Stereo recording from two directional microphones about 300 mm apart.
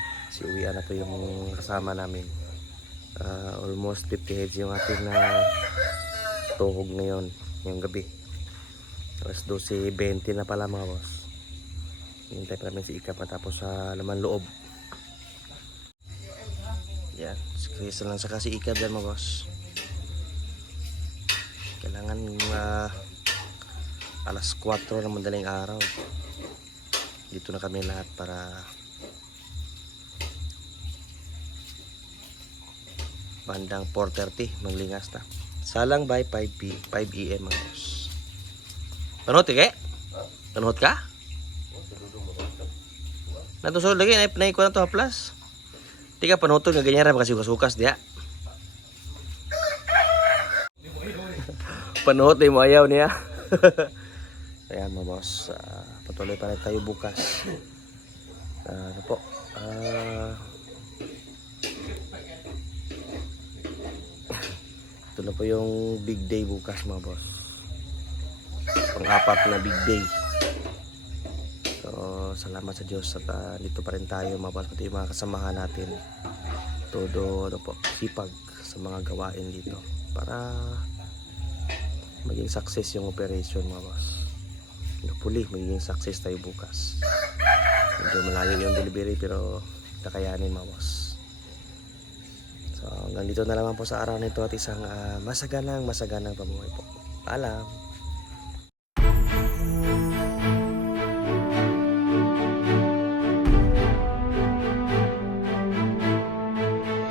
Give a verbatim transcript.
Kasi uwian na to yung kasama namin. Uh, almost fifty heads yung ating na tuhog ngayon, yung gabi. Alas twelve twenty na pala mga boss. Hintay pa namin si Ikap matapos sa laman loob. Yan, Chris lang saka si Ikap dyan mga boss. Kailangan uh, alas four na madaling araw. Dito na kami lahat para bandang four thirty maglingas na. Salang by five A M mga boss. Panot ke? Panot ka? Natusod lagi na naik ko na to haplas. Tiga panutol nga ganyan ra kasi sukas-sukas dia. Panot di mo ayaw niya. Ayan mga boss, uh, patuloy pa rin tayo bukas. Uh, ano po? Uh, ito na po yung big day bukas mga boss. Pang-apat na big day. So, salamat sa Diyos at uh, dito pa rin tayo mga boss. Pati yung mga kasamahan natin. Todo ano po, sipag sa mga gawain dito. Para maging success yung operation mga boss. Hopefully magiging success tayo bukas. Medyo malayo yung delivery pero kakayanin mga boss. So hanggang dito na naman po sa araw nito at isang uh, masaganang masaganang pamuhay po. Paalam.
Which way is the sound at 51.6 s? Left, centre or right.
Centre.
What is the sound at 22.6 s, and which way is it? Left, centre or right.
Speech, centre.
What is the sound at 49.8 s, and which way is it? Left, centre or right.
Chicken, left.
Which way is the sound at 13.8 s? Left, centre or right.
Centre.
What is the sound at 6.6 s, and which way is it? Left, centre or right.
Speech, centre.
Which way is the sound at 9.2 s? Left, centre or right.
Centre.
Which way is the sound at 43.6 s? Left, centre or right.
Centre.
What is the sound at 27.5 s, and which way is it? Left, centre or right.
Speech, centre.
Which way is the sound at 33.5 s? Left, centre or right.
Centre.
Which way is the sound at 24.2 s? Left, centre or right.
Centre.